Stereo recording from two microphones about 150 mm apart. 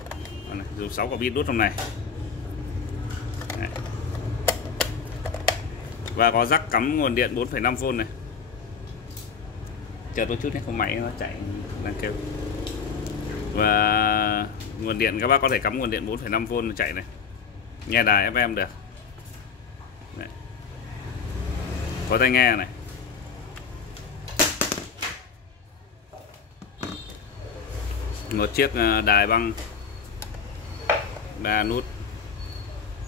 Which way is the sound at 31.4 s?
80° left.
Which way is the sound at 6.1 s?
80° left.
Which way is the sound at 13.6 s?
80° left.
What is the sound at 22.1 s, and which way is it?
Speech, 85° left.